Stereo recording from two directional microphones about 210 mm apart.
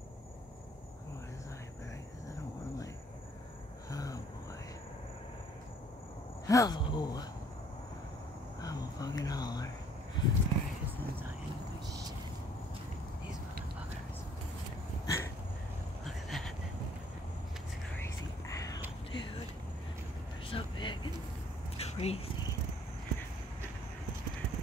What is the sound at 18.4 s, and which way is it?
Biting, 15° left (ahead or behind).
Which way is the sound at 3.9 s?
15° left (ahead or behind).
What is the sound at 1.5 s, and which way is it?
Cricket, 15° left (ahead or behind).